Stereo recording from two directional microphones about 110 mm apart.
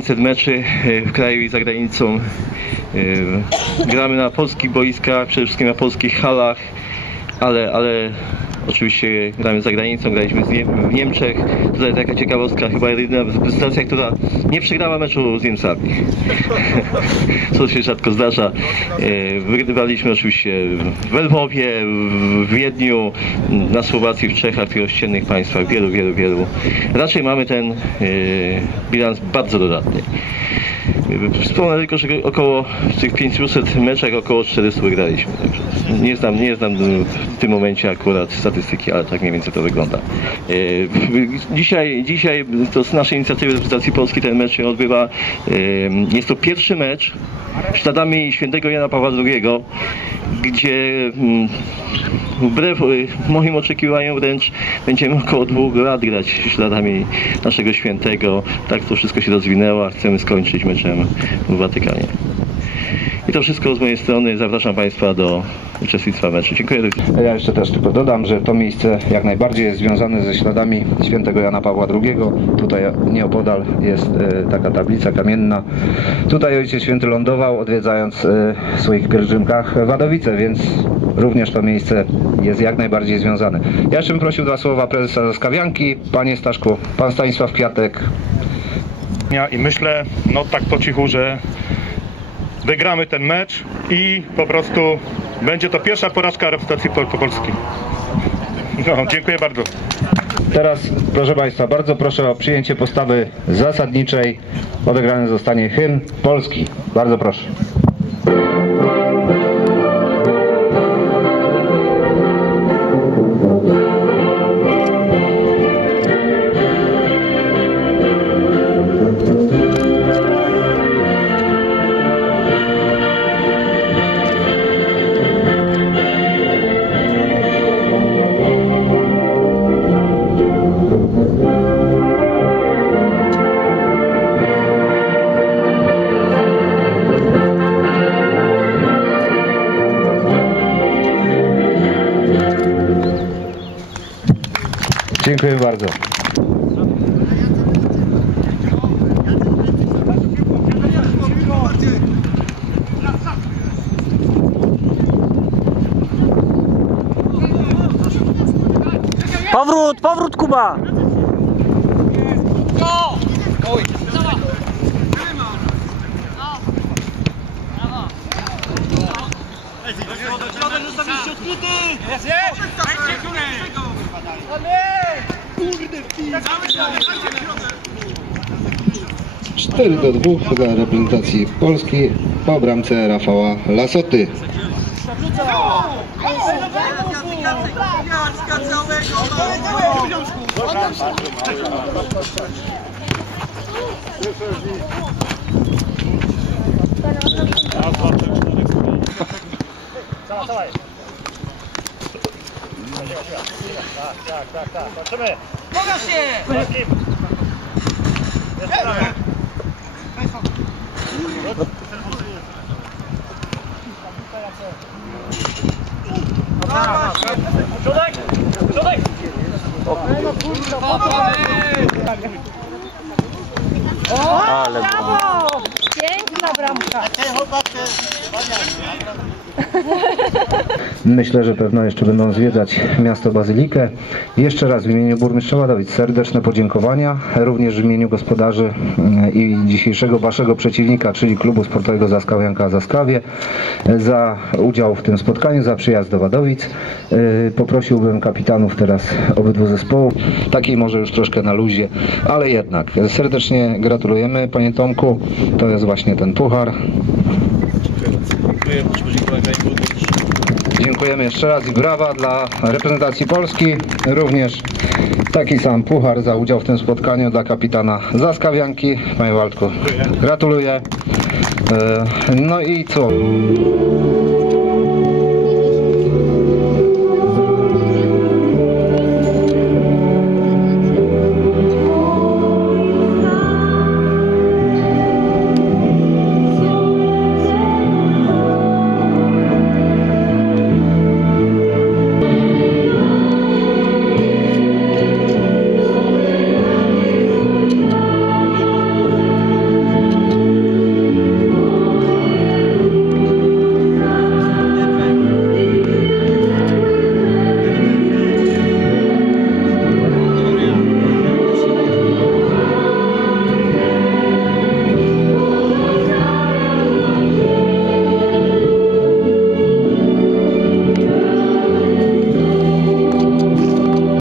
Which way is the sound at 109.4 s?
40° left (ahead or behind).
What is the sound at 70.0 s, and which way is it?
Speech, 45° left (ahead or behind).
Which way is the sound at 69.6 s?
75° left (ahead or behind).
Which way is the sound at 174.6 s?
25° right (ahead or behind).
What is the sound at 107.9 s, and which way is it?
Music, 40° left (ahead or behind).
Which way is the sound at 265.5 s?
60° left (ahead or behind).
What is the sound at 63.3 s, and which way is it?
Speech, 25° left (ahead or behind).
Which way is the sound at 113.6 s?
45° left (ahead or behind).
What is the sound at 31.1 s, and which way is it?
Speech, 20° left (ahead or behind).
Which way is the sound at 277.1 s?
45° right (ahead or behind).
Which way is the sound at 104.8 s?
55° left (ahead or behind).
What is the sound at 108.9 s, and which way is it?
Music, 30° left (ahead or behind).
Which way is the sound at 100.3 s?
55° left (ahead or behind).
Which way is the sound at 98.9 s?
20° left (ahead or behind).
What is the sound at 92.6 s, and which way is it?
Speech, 20° left (ahead or behind).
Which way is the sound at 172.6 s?
20° left (ahead or behind).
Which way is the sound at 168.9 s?
Centre (ahead or behind).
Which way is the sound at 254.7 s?
55° left (ahead or behind).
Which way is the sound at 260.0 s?
35° right (ahead or behind).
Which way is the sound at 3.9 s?
20° left (ahead or behind).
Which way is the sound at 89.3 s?
25° left (ahead or behind).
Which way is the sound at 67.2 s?
70° left (ahead or behind).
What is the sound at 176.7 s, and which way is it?
Basketball bounce, 75° right (ahead or behind).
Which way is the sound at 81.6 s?
60° left (ahead or behind).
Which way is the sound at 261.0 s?
60° left (ahead or behind).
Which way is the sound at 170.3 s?
65° left (ahead or behind).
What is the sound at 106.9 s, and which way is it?
A man's voice, 40° left (ahead or behind).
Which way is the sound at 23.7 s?
20° left (ahead or behind).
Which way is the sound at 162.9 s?
Centre (ahead or behind).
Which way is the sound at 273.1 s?
45° right (ahead or behind).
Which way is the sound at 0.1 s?
15° left (ahead or behind).